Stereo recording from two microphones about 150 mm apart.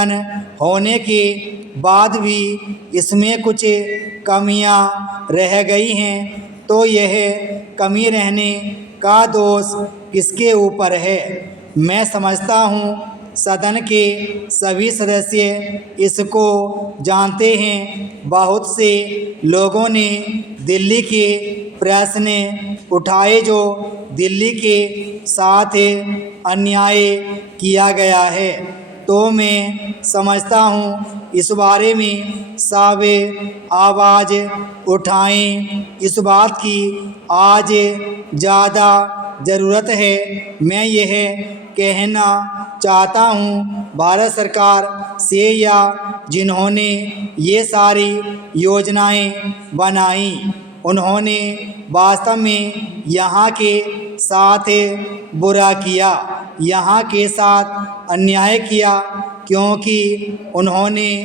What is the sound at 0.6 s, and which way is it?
A woman's voice, 30° right (ahead or behind).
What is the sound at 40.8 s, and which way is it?
Speech, 35° right (ahead or behind).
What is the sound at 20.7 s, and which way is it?
A man's voice, 35° right (ahead or behind).